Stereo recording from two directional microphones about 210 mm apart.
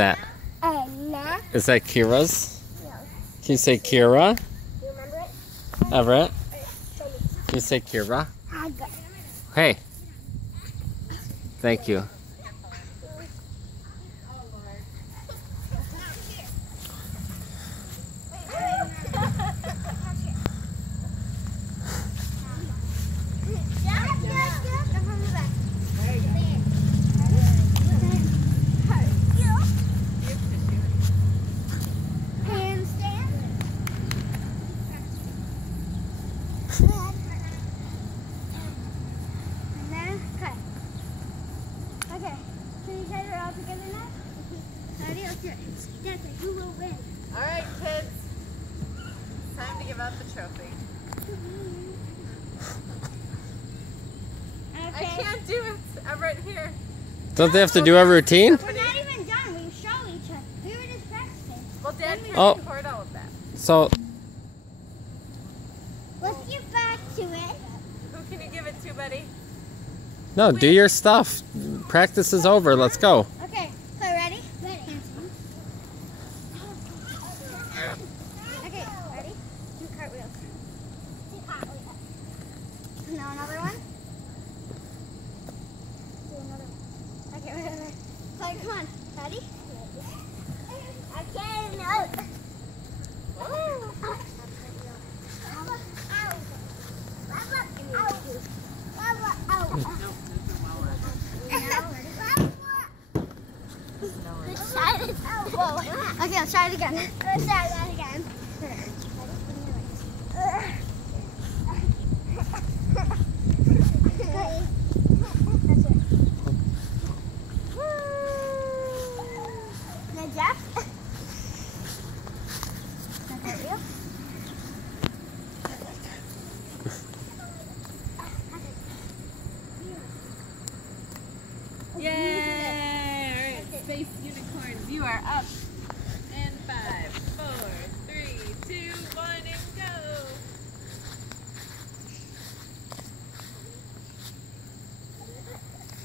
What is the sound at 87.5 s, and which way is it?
Cat, 10° left (ahead or behind).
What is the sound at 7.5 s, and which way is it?
Speech, 5° left (ahead or behind).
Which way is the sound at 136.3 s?
35° left (ahead or behind).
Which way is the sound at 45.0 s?
50° left (ahead or behind).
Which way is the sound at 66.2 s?
35° left (ahead or behind).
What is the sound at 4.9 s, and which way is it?
Snake, 15° left (ahead or behind).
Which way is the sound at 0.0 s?
Centre (ahead or behind).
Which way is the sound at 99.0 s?
45° right (ahead or behind).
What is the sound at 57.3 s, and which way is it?
Speech, 5° left (ahead or behind).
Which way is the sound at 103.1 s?
35° right (ahead or behind).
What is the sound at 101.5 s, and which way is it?
Children playing, 45° right (ahead or behind).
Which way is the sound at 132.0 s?
45° right (ahead or behind).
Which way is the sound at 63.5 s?
5° left (ahead or behind).